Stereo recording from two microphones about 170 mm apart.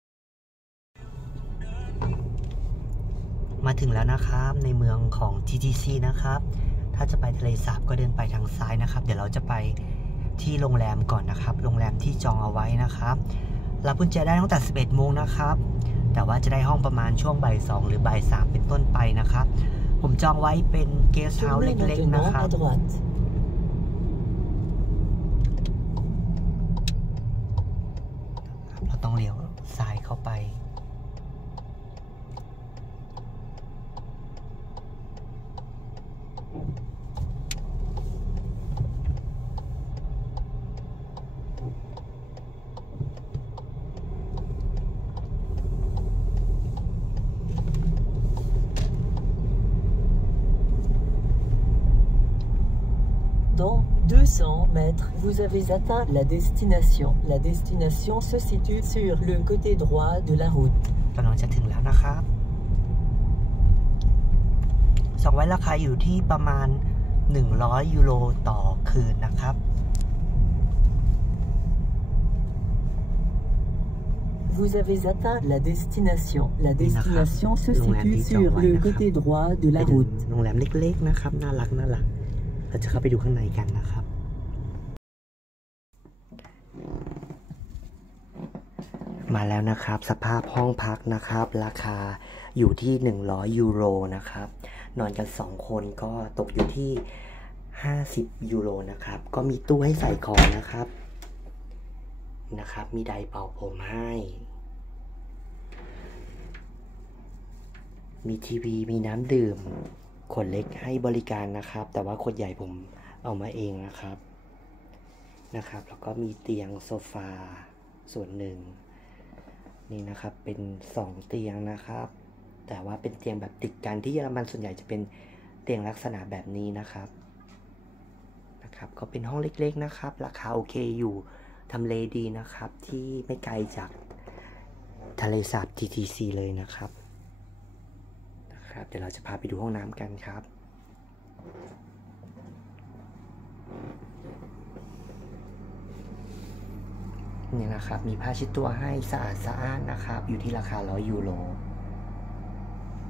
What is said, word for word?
มาถึงแล้วนะครับในเมืองของ จี ที ซี นะครับถ้าจะไปทะเลสาบก็เดินไปทางซ้ายนะครับเดี๋ยวเราจะไปที่โรงแรมก่อนนะครับโรงแรมที่จองเอาไว้นะครับรับกุญแจได้ตั้งแต่สิบเอ็ดโมงนะครับแต่ว่าจะได้ห้องประมาณช่วงบ่ายสองหรือบ่ายสามเป็นต้นไปนะครับผมจองไว้เป็นเกสต์เฮาส์เล็กๆนะครับเราต้องเลี้ยวซ้ายเข้าไปDans deux cents mètres, vous avez atteint la destination. La destination se situe sur le côté droit de la route. กำลังจะถึงแล้วนะครับสองไว้ราคาอยู่ที่ประมาณหนึ่งร้อยยูโรต่อคืนนะครับ Vous avez atteint la destination. La destination se situe sur le côté droit de la route. โรงแรมเล็กๆนะครับน่ารักน่ารักเราจะเข้าไปดูข้างในกันนะครับมาแล้วนะครับสภาพห้องพักนะครับราคาอยู่ที่หนึ่งร้อยยูโรนะครับนอนกันสองคนก็ตกอยู่ที่ห้าสิบยูโรนะครับก็มีตู้ให้ใส่ของนะครับนะครับมีไดร์เป่าผมให้มีทีวีมีน้ำดื่มคนเล็กให้บริการนะครับแต่ว่าคนใหญ่ผมเอามาเองนะครับนะครับแล้วก็มีเตียงโซฟาส่วนหนึ่งนี่นะครับเป็นสองเตียงนะครับแต่ว่าเป็นเตียงแบบติดกันที่เยอรมันส่วนใหญ่จะเป็นเตียงลักษณะแบบนี้นะครับนะครับก็เป็นห้องเล็กๆนะครับราคาโอเคอยู่ทำเลดีนะครับที่ไม่ไกลจากทะเลสาบ จี ที ซี เลยนะครับครับเดี๋ยวเราจะพาไปดูห้องน้ำกันครับนี่นะครับมีผ้าเช็ดตัวให้สะอาดสะอ้านนะครับอยู่ที่ราคาร้อยยูโร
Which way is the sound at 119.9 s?
5° left (ahead or behind).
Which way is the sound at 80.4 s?
5° right (ahead or behind).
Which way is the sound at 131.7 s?
5° left (ahead or behind).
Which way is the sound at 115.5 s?
Centre (ahead or behind).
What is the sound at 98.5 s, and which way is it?
Speech, 25° left (ahead or behind).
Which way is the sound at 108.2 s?
10° left (ahead or behind).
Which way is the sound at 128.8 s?
5° left (ahead or behind).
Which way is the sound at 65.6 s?
Centre (ahead or behind).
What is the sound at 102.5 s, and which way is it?
Speech, 5° right (ahead or behind).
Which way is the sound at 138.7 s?
10° left (ahead or behind).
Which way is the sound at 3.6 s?
Centre (ahead or behind).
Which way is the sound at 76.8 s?
5° right (ahead or behind).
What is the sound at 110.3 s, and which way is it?
Speech, centre (ahead or behind).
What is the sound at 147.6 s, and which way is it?
Speech, 5° left (ahead or behind).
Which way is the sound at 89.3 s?
10° left (ahead or behind).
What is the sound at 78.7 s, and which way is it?
Speech, 5° right (ahead or behind).